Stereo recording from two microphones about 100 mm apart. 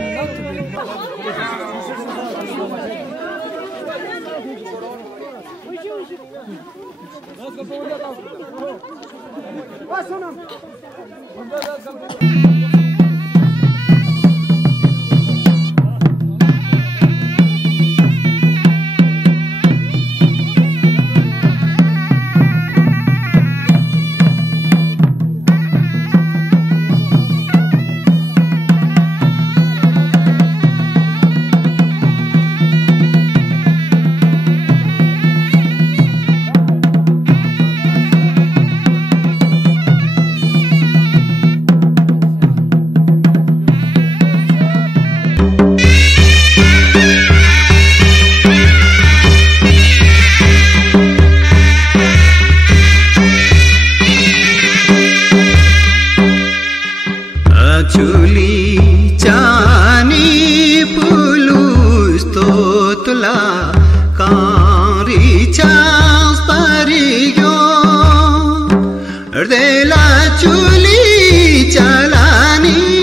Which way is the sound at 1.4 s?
5° left (ahead or behind).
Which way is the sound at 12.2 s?
65° right (ahead or behind).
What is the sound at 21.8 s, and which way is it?
Music, 25° right (ahead or behind).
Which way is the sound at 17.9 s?
70° right (ahead or behind).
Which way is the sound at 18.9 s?
60° right (ahead or behind).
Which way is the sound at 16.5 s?
55° right (ahead or behind).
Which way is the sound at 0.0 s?
10° right (ahead or behind).